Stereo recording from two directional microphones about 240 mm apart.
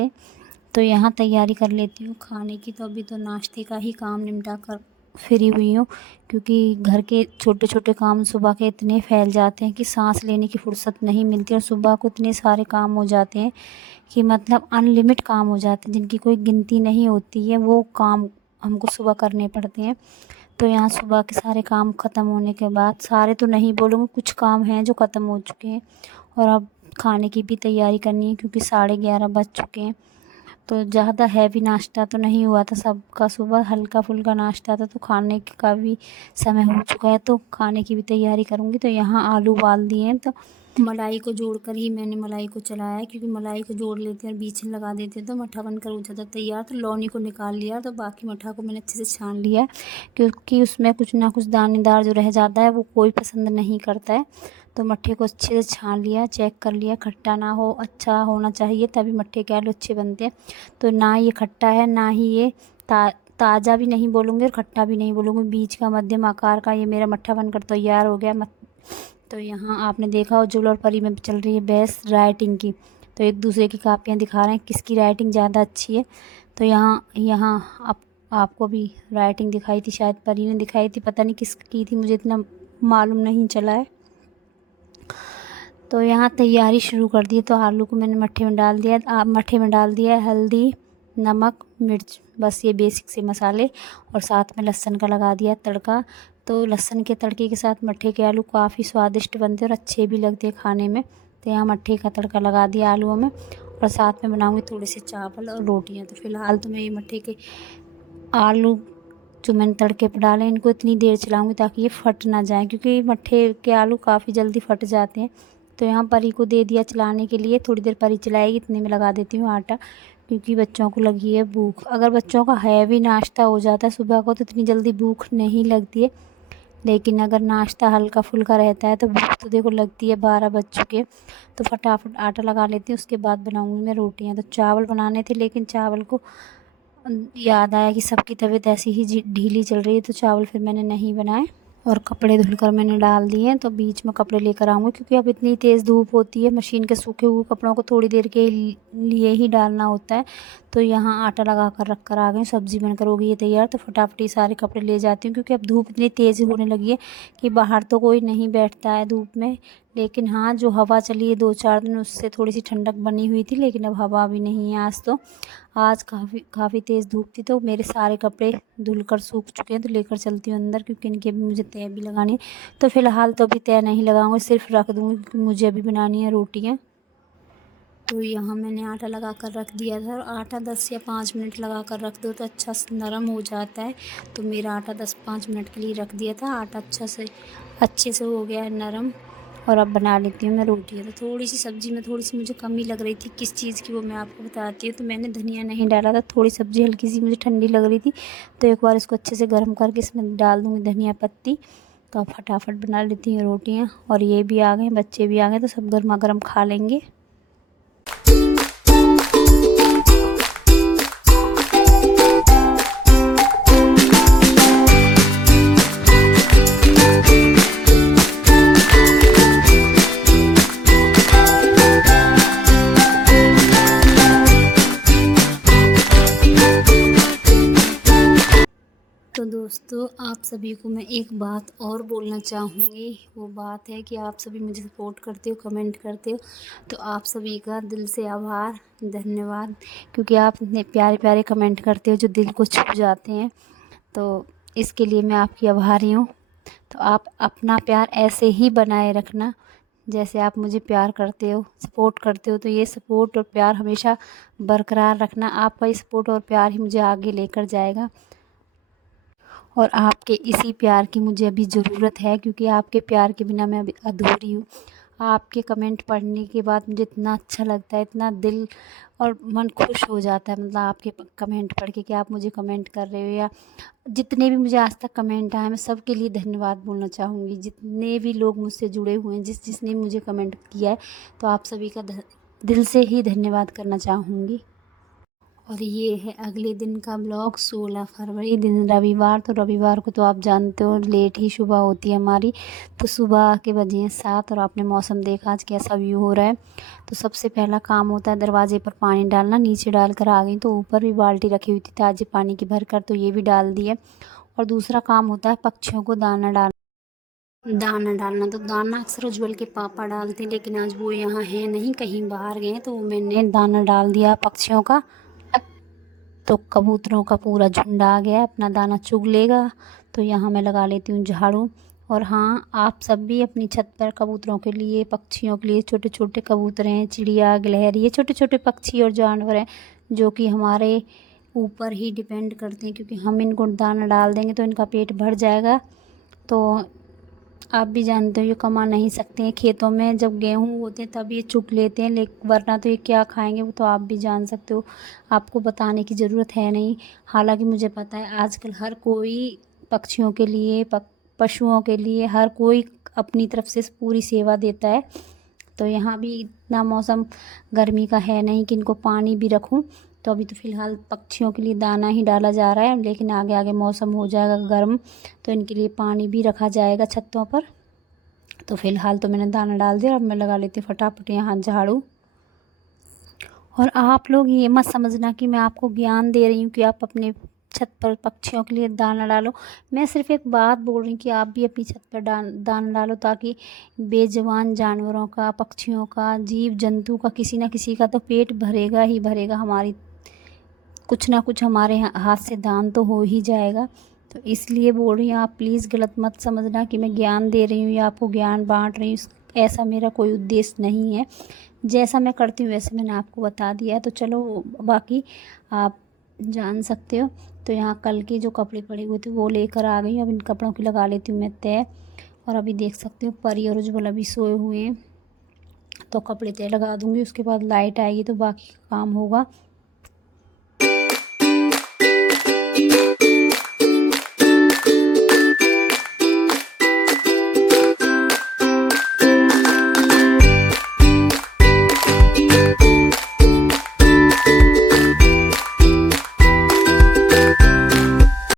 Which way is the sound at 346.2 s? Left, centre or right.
Right.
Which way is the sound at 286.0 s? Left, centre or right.
Centre.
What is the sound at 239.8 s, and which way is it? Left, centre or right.
A woman's voice, right.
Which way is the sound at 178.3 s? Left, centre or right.
Centre.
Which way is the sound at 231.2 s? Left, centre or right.
Centre.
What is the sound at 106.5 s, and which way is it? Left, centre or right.
Speech, right.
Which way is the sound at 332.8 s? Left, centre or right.
Right.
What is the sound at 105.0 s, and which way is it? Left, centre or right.
A woman's voice, centre.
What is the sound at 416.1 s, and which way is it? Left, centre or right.
A woman's voice, right.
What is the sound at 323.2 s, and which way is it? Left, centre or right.
Speech, right.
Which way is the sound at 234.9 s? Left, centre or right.
Centre.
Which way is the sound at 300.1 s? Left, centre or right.
Right.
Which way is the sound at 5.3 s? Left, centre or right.
Right.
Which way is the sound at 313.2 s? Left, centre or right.
Right.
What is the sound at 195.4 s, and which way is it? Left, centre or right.
A woman's voice, right.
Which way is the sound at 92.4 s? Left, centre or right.
Right.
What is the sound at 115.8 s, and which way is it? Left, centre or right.
A woman's voice, right.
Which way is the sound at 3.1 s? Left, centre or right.
Centre.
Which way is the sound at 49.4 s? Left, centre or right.
Right.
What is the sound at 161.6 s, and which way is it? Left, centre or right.
Speech, right.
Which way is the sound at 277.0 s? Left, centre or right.
Right.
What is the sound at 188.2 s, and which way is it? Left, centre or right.
A woman's voice, centre.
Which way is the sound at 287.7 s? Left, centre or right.
Centre.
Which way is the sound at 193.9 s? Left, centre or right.
Centre.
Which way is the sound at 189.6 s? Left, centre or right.
Right.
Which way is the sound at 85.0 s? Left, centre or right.
Right.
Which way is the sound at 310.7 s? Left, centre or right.
Right.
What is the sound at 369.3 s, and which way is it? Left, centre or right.
A woman's voice, right.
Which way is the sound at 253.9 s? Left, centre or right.
Right.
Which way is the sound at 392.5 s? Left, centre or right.
Right.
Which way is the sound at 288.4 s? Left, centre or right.
Right.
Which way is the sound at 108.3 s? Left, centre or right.
Right.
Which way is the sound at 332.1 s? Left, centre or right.
Centre.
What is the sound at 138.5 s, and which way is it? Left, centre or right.
A woman's voice, right.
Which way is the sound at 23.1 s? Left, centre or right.
Right.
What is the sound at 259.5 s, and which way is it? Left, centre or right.
A woman's voice, right.